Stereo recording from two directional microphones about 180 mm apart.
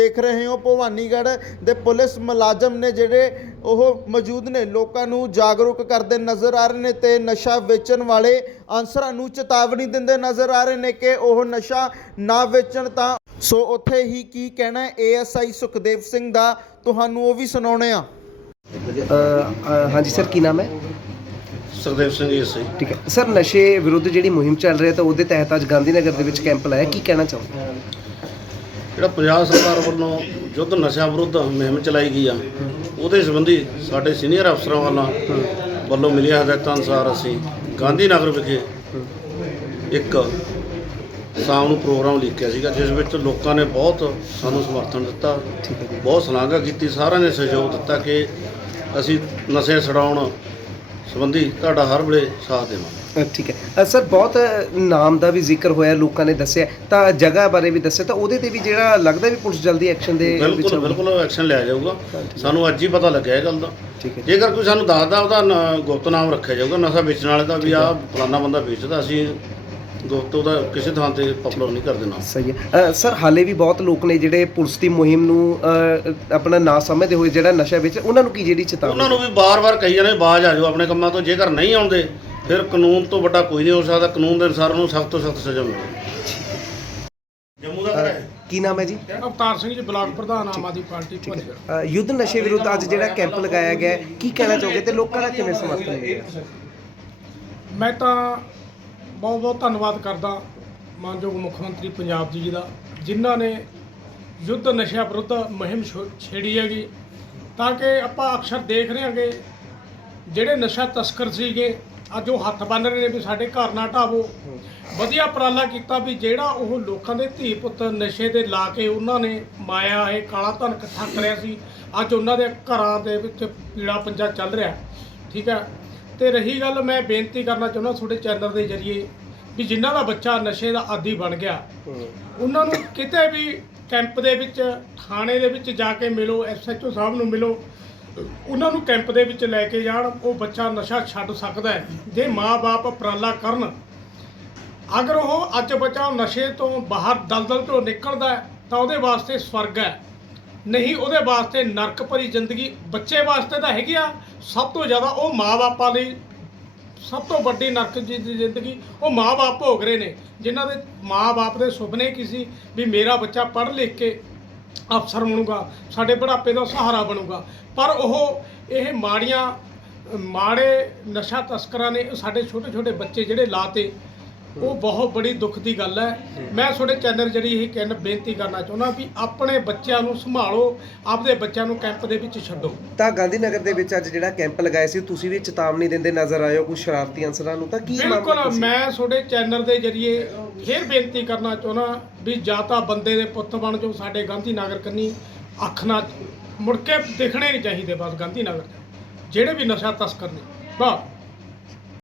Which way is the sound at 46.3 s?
Centre (ahead or behind).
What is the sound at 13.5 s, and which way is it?
Speech, 40° left (ahead or behind).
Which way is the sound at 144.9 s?
Centre (ahead or behind).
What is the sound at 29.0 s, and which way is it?
A man's voice, centre (ahead or behind).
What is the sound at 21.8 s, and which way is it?
Speech, centre (ahead or behind).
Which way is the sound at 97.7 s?
Centre (ahead or behind).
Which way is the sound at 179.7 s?
5° left (ahead or behind).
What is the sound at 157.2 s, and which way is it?
A man's voice, 5° left (ahead or behind).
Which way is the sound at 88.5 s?
Centre (ahead or behind).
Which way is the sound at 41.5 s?
Centre (ahead or behind).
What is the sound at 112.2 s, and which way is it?
A man's voice, 5° left (ahead or behind).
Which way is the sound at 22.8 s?
Centre (ahead or behind).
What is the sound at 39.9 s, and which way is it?
A man's voice, centre (ahead or behind).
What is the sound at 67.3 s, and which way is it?
Speech, centre (ahead or behind).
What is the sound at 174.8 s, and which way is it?
A man's voice, 5° left (ahead or behind).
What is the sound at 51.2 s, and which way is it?
Speech, centre (ahead or behind).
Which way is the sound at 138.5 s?
5° left (ahead or behind).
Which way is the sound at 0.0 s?
25° left (ahead or behind).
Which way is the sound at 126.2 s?
5° left (ahead or behind).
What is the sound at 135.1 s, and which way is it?
Speech, centre (ahead or behind).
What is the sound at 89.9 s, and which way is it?
A man's voice, centre (ahead or behind).